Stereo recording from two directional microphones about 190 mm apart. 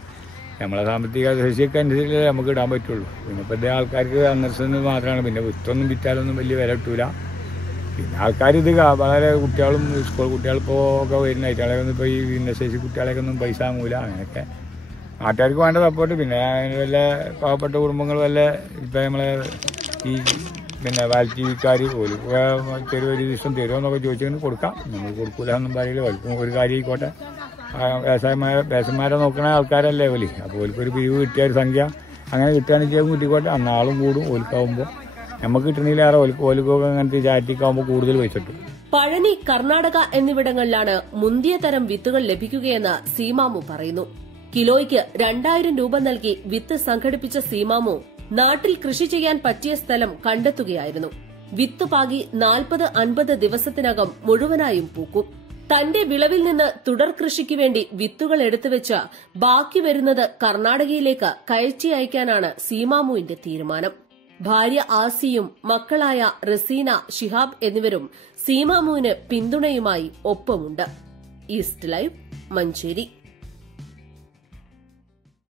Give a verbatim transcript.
നമ്മളെ സാമ്പത്തിക ശേഷിയൊക്കെ അനുസരിച്ചല്ലേ നമുക്ക് ഇടാൻ പറ്റുള്ളൂ. പിന്നെ ഇപ്പോഴത്തെ ആൾക്കാർക്ക് അന്നേരം മാത്രമാണ്. പിന്നെ വിത്തൊന്നും വിറ്റാലൊന്നും വലിയ വില കിട്ടൂല. പിന്നെ ആൾക്കാർ ഇത് വളരെ കുട്ടികളും സ്കൂൾ കുട്ടികളിപ്പോൾ ഒക്കെ വരുന്ന ഐറ്റങ്ങളൊക്കെ ഒന്നും ഇപ്പോൾ ഈ ഭിന്നശേഷി കുട്ടികളെയൊക്കെ ഒന്നും പൈസ വാങ്ങൂല. അങ്ങനെയൊക്കെ നാട്ടുകാർക്ക് വേണ്ട സപ്പോർട്ട്. പിന്നെ വല്ല പാവപ്പെട്ട കുടുംബങ്ങൾ വല്ല ഇപ്പം നമ്മളെ ഈ പിന്നെ വാൽറ്റീവിക്കാർ പോലും ചെറിയൊരു ദിവസം തരുമോ എന്നൊക്കെ ചോദിച്ചാൽ കൊടുക്കാം. നമ്മൾ കൊടുക്കൂല എന്നും പറയില്ല. ഓൽക്കും ഒരു കാര്യം ആയിക്കോട്ടെ. വ്യവസായമാർ വ്യവസായന്മാരെ നോക്കണ ആൾക്കാരല്ലേ ഓല്. അപ്പോൾ ഓൽക്കൊരു പിരിവ് കിട്ടിയ ഒരു സംഖ്യ അങ്ങനെ കിട്ടുകയാണെന്ന് വെച്ചാൽ കിട്ടിക്കോട്ടെ. അന്നാളും കൂടും. ഓൽക്കാവുമ്പോൾ നമുക്ക് കിട്ടണില്ലേറെ ഓൽക്ക് ഓൽക്കൊക്കെ അങ്ങനത്തെ ചാറ്റിക്കാവുമ്പോൾ കൂടുതൽ വെച്ചിട്ടു. പഴനി, കർണാടക എന്നിവിടങ്ങളിലാണ് മുന്തിയ തരം വിത്തുകൾ ലഭിക്കുകയെന്ന് സീമാമു പറയുന്നു. കിലോയ്ക്ക് രണ്ടായിരം രൂപ നൽകി വിത്ത് സംഘടിപ്പിച്ച സീമാമു നാട്ടിൽ കൃഷി ചെയ്യാൻ പറ്റിയ സ്ഥലം കണ്ടെത്തുകയായിരുന്നു. വിത്ത് പാകി നാൽപ്പത് അൻപത് ദിവസത്തിനകം മുഴുവനായും പൂക്കും. തന്റെ വിളവിൽ നിന്ന് തുടർ കൃഷിക്ക് വേണ്ടി വിത്തുകൾ എടുത്തുവെച്ച് ബാക്കി വരുന്നത് കർണാടകയിലേക്ക് കയറ്റി അയക്കാനാണ് സീമാമുവിന്റെ തീരുമാനം. ഭാര്യ ആസിയും മക്കളായ റസീന, ഷിഹാബ് എന്നിവരും സീമാമുവിന് പിന്തുണയുമായി ഒപ്പമുണ്ട്. East live, Manjeri.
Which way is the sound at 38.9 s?
35° right (ahead or behind).